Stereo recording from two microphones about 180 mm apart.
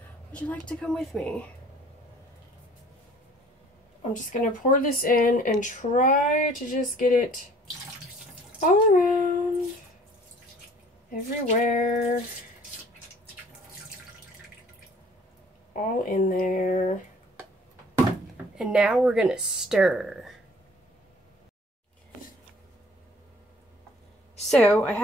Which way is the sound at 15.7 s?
50° left (ahead or behind).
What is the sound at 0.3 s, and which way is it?
A woman's voice, 5° left (ahead or behind).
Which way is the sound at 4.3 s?
45° left (ahead or behind).